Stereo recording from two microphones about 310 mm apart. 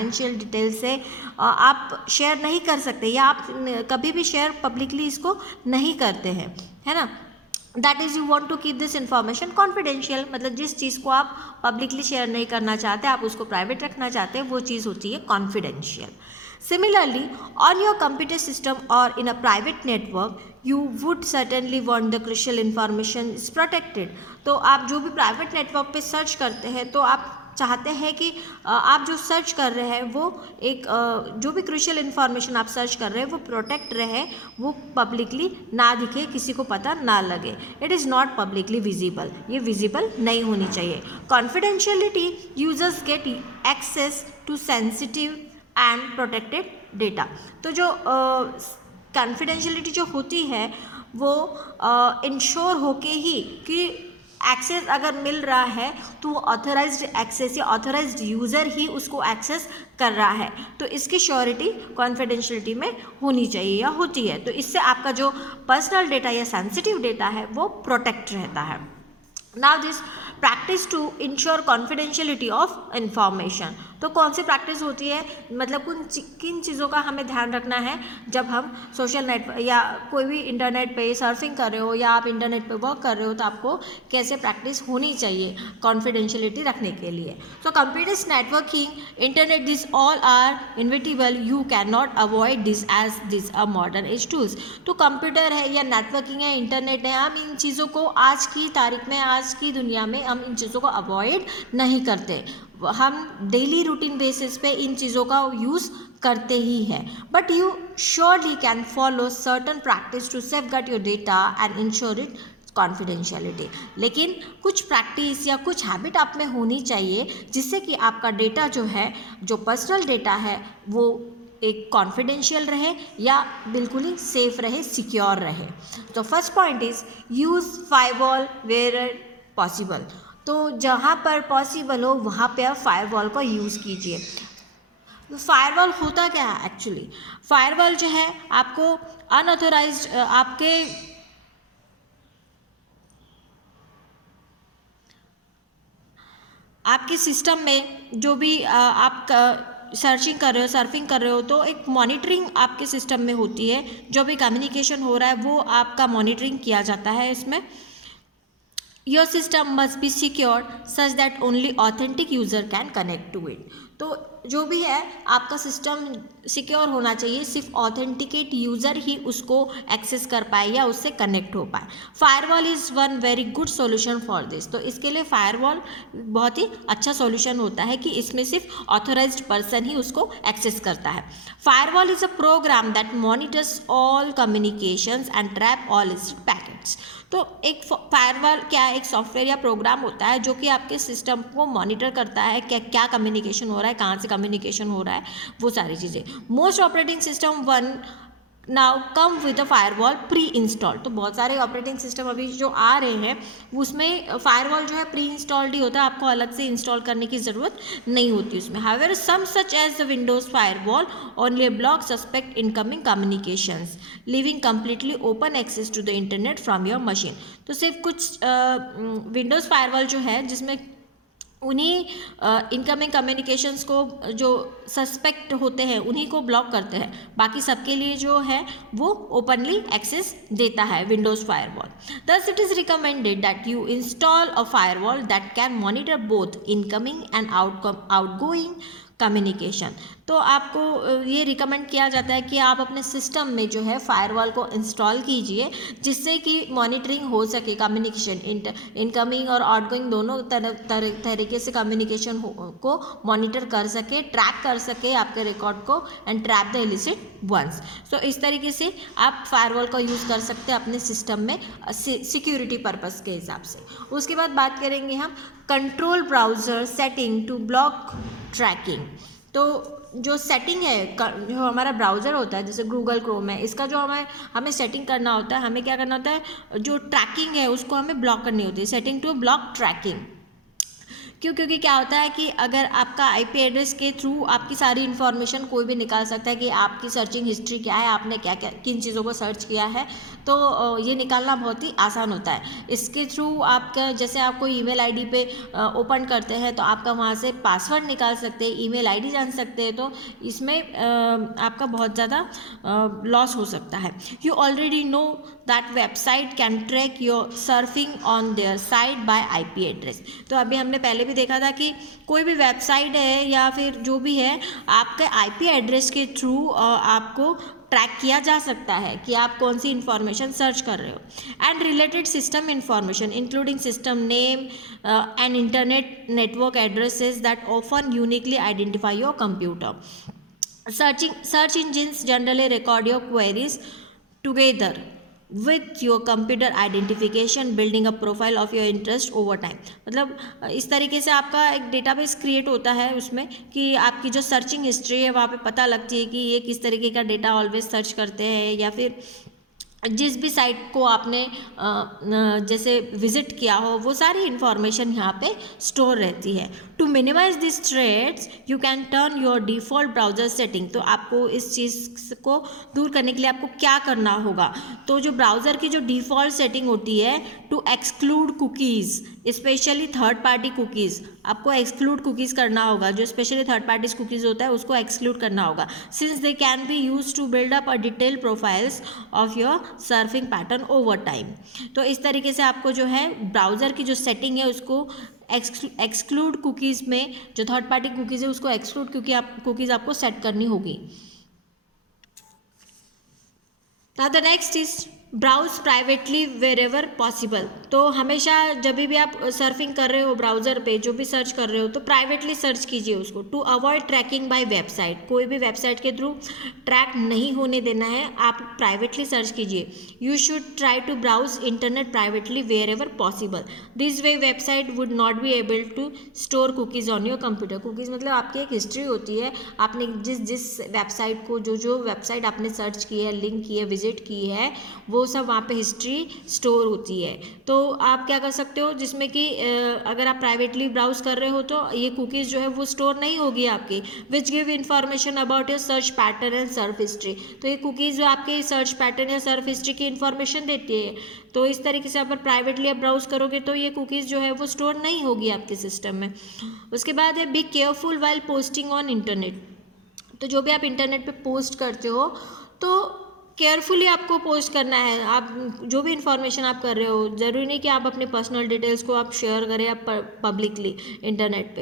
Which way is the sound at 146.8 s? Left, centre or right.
Centre.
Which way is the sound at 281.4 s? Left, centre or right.
Centre.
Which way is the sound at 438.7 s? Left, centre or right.
Centre.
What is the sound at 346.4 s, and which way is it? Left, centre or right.
A woman's voice, centre.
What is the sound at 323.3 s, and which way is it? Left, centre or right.
A woman's voice, centre.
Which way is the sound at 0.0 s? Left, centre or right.
Centre.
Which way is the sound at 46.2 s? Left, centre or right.
Centre.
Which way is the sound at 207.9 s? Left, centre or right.
Centre.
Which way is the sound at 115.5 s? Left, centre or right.
Centre.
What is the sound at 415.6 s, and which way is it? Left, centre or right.
A woman's voice, centre.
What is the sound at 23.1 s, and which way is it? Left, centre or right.
A woman's voice, centre.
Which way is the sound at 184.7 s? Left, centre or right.
Centre.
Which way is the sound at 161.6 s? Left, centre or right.
Centre.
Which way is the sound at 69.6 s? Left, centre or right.
Centre.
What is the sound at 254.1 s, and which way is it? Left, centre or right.
A woman's voice, centre.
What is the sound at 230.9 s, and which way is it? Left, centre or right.
A woman's voice, centre.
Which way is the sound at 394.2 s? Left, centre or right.
Centre.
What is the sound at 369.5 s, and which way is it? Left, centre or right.
A woman's voice, right.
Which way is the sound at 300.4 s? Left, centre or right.
Centre.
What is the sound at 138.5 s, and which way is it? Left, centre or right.
A woman's voice, centre.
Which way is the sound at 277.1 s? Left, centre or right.
Centre.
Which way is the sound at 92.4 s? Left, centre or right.
Centre.